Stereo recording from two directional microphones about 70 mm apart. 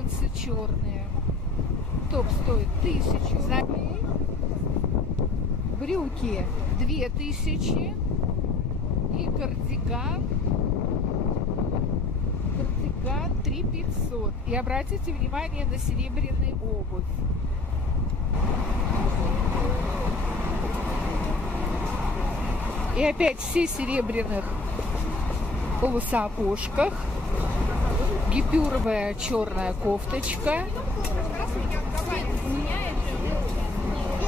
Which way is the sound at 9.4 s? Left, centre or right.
Centre.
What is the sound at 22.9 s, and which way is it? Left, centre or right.
Speech, centre.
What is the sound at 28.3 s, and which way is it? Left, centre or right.
Speech, centre.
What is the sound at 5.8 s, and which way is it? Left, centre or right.
Speech, centre.